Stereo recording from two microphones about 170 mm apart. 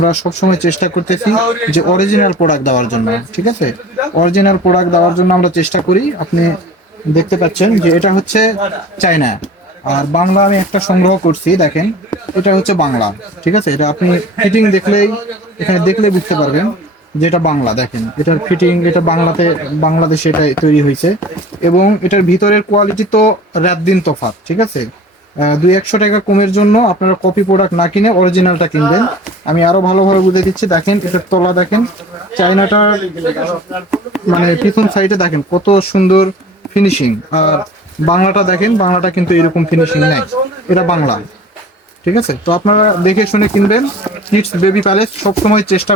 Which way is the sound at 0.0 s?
40° left (ahead or behind).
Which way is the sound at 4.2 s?
50° left (ahead or behind).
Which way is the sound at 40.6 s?
45° left (ahead or behind).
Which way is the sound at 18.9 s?
35° left (ahead or behind).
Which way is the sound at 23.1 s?
45° left (ahead or behind).